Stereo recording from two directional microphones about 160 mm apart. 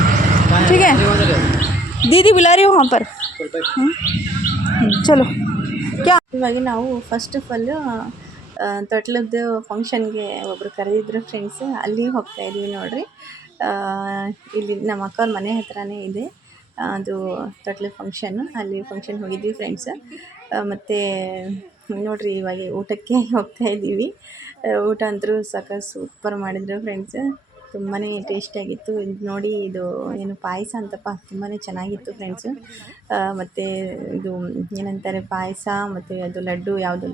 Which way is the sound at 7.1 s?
25° right (ahead or behind).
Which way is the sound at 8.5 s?
20° right (ahead or behind).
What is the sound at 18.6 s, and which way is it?
Speech, 20° right (ahead or behind).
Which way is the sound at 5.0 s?
30° left (ahead or behind).